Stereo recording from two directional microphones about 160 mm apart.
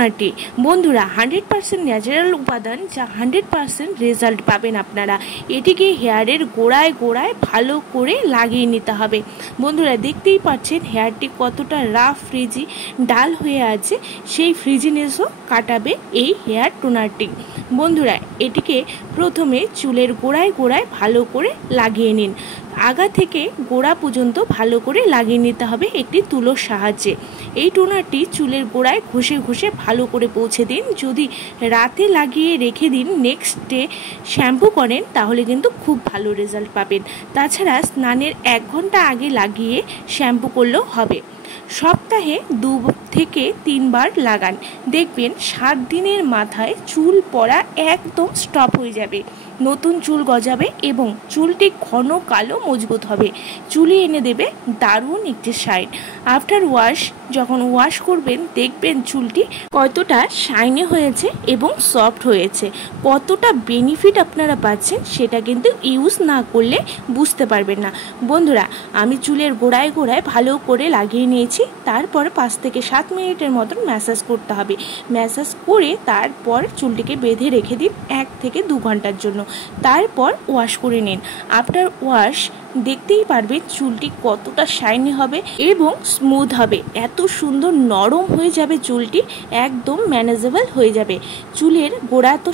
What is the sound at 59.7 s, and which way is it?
Speech, 35° right (ahead or behind).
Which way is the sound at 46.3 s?
45° right (ahead or behind).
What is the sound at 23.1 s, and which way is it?
Speech, 50° right (ahead or behind).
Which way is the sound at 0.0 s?
55° right (ahead or behind).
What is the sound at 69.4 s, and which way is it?
A woman's voice, 45° right (ahead or behind).